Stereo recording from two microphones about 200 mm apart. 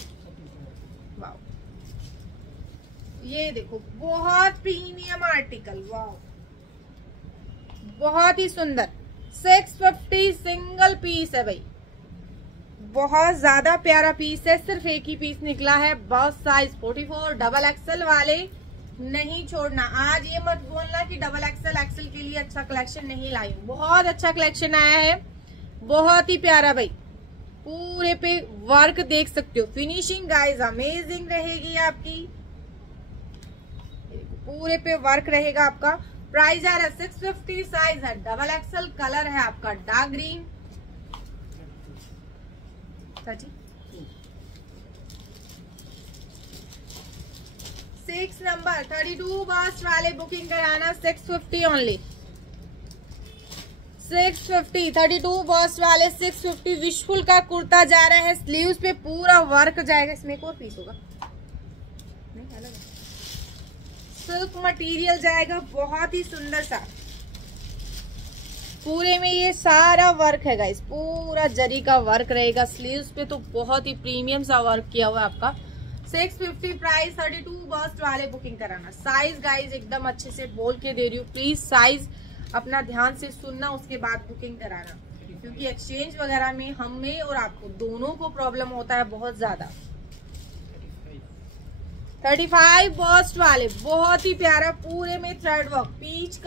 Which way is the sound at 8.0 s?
20° right (ahead or behind).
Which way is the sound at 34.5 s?
20° right (ahead or behind).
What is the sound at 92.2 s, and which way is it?
Speech, 20° right (ahead or behind).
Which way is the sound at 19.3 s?
15° right (ahead or behind).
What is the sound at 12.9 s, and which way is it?
A woman's voice, 15° right (ahead or behind).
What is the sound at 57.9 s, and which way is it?
Speech, 20° right (ahead or behind).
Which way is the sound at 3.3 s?
15° right (ahead or behind).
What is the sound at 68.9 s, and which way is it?
A woman's voice, 25° right (ahead or behind).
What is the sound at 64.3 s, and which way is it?
A woman's voice, 15° right (ahead or behind).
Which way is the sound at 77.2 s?
15° right (ahead or behind).